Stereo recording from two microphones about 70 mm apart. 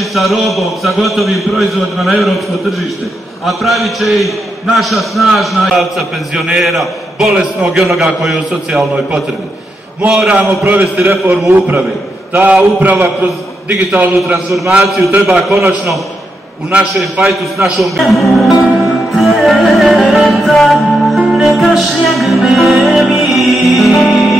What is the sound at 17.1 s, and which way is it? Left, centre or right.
A man's voice, centre.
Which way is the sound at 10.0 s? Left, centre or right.
Centre.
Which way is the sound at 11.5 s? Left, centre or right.
Right.